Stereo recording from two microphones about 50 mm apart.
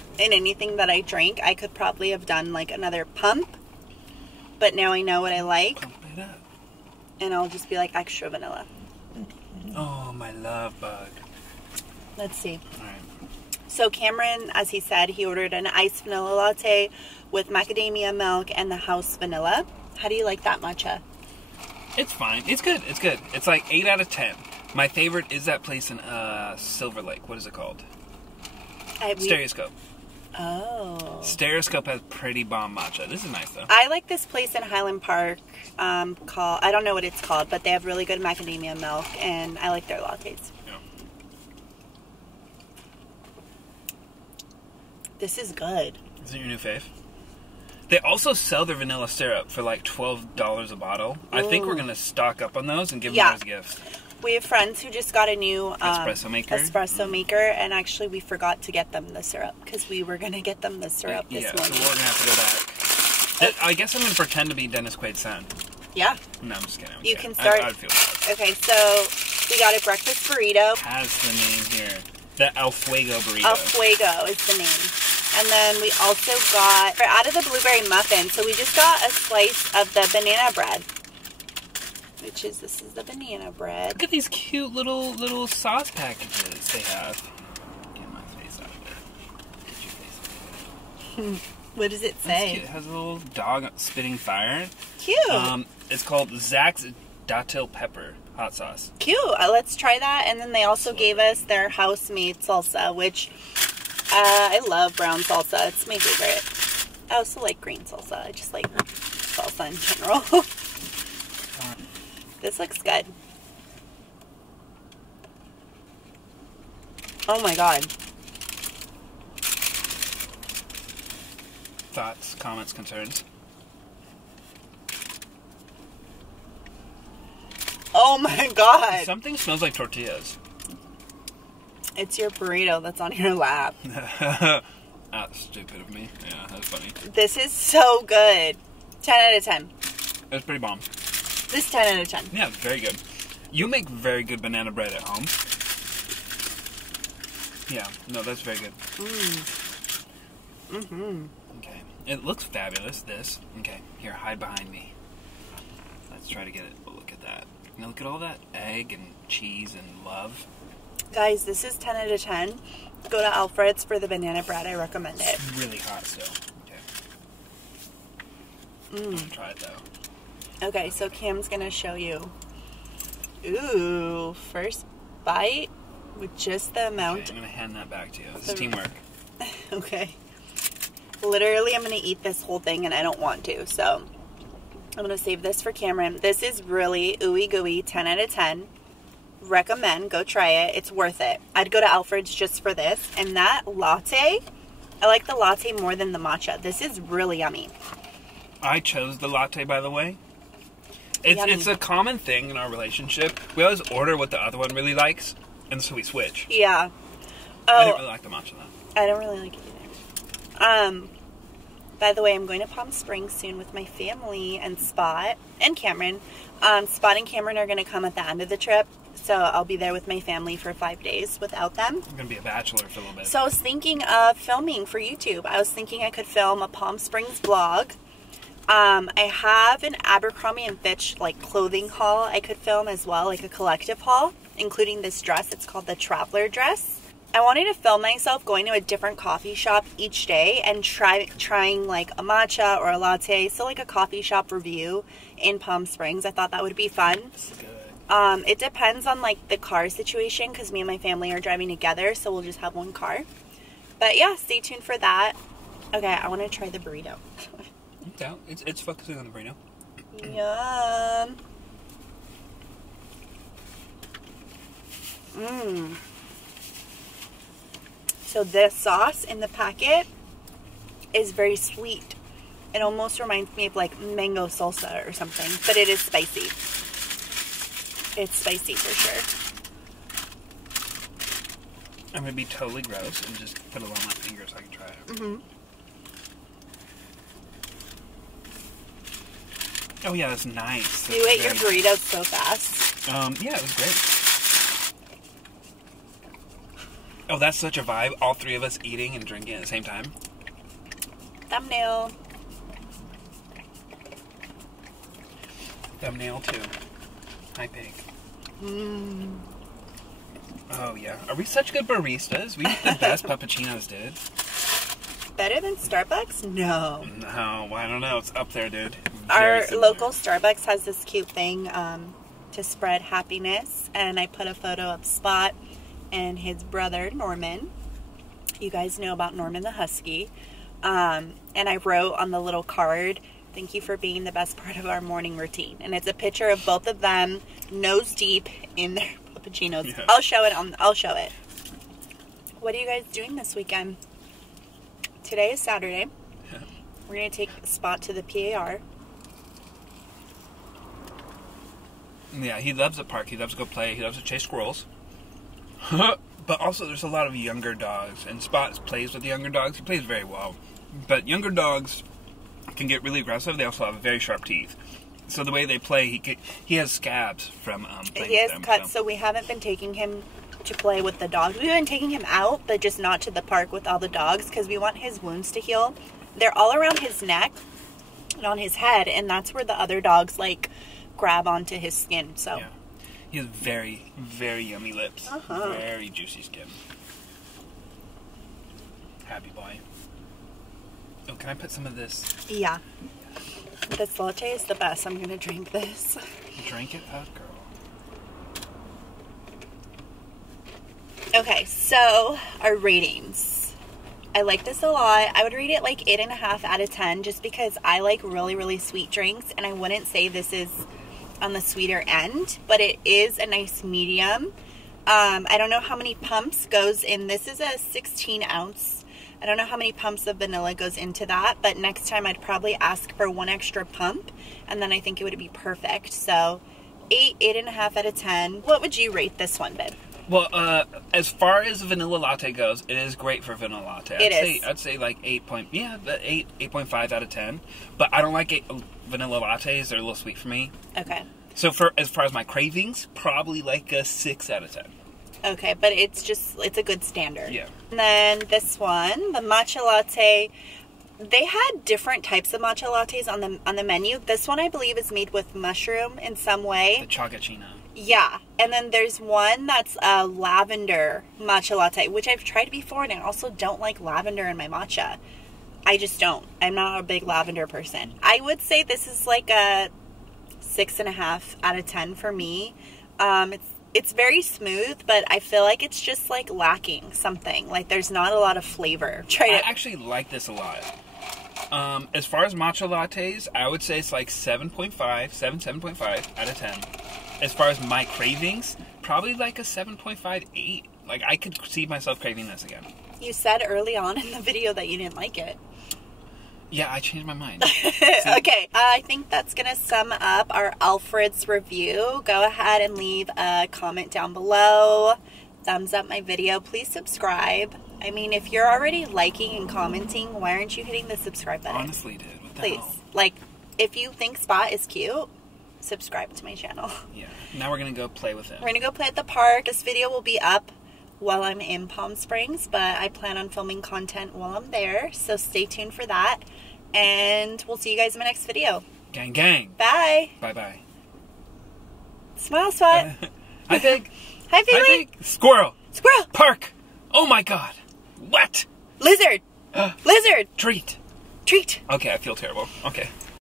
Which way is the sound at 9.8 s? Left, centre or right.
Centre.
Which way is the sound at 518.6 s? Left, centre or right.
Centre.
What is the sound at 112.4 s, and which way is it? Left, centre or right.
Speech, centre.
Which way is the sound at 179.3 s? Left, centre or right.
Centre.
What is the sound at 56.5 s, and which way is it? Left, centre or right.
Speech, centre.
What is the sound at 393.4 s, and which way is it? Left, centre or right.
Speech, centre.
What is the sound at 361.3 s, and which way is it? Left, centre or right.
Speech, left.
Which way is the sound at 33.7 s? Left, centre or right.
Centre.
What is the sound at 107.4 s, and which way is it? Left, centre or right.
Speech, centre.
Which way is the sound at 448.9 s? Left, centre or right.
Centre.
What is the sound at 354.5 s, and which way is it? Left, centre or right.
Speech, centre.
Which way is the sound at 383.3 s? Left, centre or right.
Left.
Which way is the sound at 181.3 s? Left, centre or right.
Centre.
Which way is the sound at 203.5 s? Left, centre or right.
Centre.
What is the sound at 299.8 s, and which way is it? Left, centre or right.
Keys jangling, centre.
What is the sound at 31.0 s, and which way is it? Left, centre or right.
Speech, centre.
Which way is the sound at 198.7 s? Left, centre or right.
Left.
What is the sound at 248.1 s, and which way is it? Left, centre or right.
Speech, centre.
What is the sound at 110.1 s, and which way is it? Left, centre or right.
Speech, right.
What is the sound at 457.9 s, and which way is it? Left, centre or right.
Speech, centre.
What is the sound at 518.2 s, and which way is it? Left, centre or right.
Speech, centre.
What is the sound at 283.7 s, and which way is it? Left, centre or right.
Speech, left.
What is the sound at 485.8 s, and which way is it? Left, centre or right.
Speech, centre.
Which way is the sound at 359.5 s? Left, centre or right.
Left.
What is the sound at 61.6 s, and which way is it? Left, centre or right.
Crumpling, right.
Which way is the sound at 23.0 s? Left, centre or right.
Centre.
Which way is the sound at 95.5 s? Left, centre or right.
Left.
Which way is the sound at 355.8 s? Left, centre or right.
Left.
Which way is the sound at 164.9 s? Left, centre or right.
Centre.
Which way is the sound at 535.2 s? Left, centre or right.
Left.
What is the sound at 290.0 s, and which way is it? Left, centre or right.
Speech, left.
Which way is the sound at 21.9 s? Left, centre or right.
Left.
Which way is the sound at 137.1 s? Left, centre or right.
Centre.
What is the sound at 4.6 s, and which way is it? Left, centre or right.
Speech, centre.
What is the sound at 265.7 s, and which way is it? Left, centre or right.
Speech, right.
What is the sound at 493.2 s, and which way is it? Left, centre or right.
Speech, centre.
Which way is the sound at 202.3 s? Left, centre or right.
Centre.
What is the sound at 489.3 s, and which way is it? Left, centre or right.
Speech, left.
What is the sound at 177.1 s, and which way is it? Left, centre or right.
Speech, centre.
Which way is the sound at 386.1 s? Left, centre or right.
Left.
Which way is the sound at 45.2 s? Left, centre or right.
Centre.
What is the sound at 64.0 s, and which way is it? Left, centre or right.
Speech, centre.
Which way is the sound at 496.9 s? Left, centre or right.
Left.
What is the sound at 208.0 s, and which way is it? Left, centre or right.
Speech, left.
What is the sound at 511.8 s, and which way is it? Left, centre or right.
Speech, left.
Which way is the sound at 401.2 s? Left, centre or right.
Centre.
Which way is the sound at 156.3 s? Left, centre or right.
Left.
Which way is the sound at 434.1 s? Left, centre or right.
Centre.